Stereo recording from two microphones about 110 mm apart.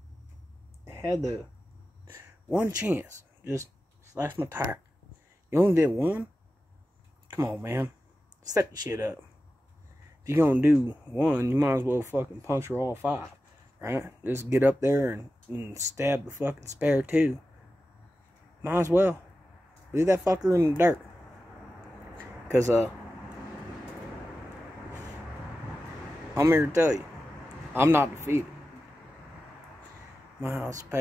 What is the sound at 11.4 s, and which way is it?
Speech, 20° right (ahead or behind).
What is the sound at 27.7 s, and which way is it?
Speech, 20° right (ahead or behind).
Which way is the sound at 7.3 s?
30° right (ahead or behind).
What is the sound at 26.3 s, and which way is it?
Speech, 25° right (ahead or behind).